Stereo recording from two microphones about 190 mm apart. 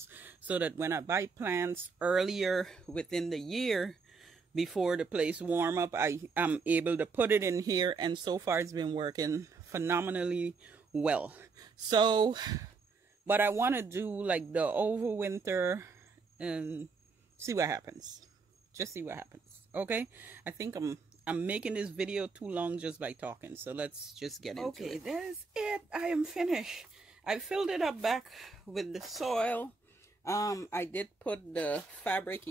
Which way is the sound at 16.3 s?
5° right (ahead or behind).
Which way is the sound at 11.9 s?
25° right (ahead or behind).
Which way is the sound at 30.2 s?
15° left (ahead or behind).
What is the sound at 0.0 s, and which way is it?
Speech, 10° right (ahead or behind).